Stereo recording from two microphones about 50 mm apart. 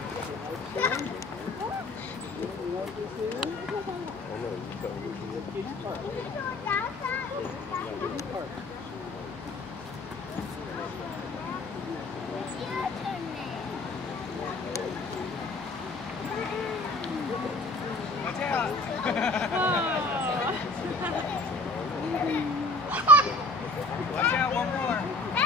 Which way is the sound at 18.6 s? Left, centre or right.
Centre.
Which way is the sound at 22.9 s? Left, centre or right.
Right.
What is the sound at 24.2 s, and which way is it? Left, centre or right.
Vehicle, left.